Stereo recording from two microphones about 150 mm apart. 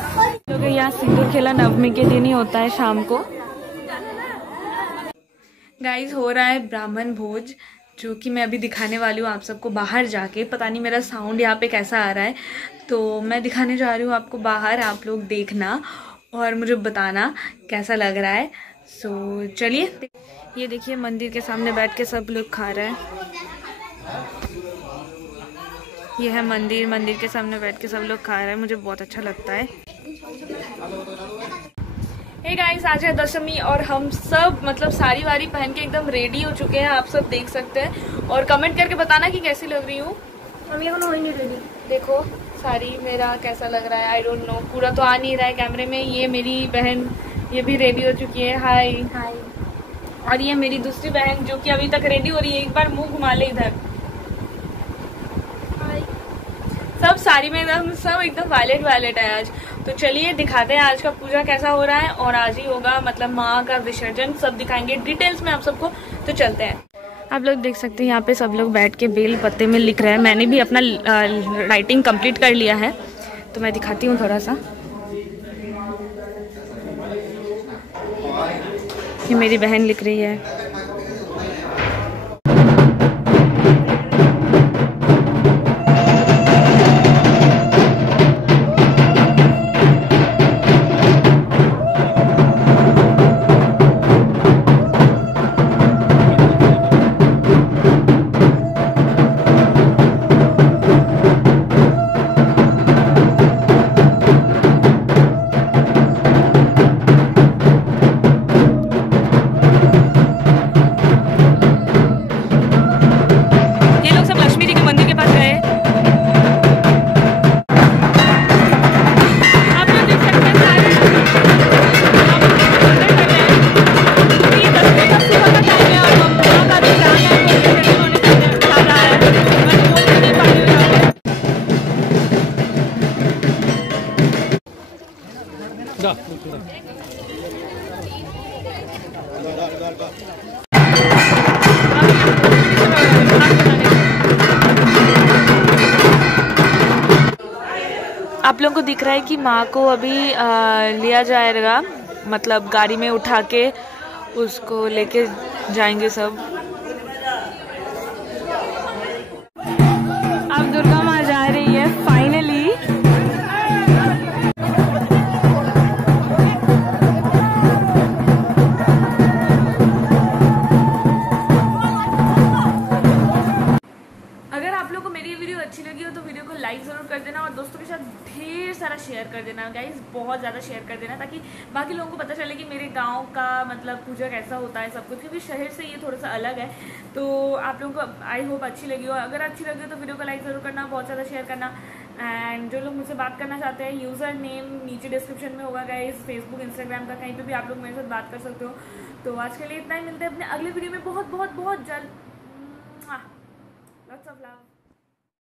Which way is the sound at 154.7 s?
5° left (ahead or behind).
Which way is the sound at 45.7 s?
5° left (ahead or behind).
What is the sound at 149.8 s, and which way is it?
Speech, 10° left (ahead or behind).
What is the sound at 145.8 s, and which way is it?
Music, 5° right (ahead or behind).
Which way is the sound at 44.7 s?
Centre (ahead or behind).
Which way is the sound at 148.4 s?
10° left (ahead or behind).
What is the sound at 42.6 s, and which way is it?
A woman's voice, 10° left (ahead or behind).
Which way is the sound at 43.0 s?
20° left (ahead or behind).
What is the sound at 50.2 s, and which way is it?
A woman's voice, 10° left (ahead or behind).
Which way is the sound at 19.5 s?
Centre (ahead or behind).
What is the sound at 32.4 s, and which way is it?
A woman's voice, 5° left (ahead or behind).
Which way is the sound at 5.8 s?
5° right (ahead or behind).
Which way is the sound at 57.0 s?
5° left (ahead or behind).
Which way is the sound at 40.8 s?
25° right (ahead or behind).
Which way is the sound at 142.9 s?
Centre (ahead or behind).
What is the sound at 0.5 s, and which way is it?
Speech, 10° right (ahead or behind).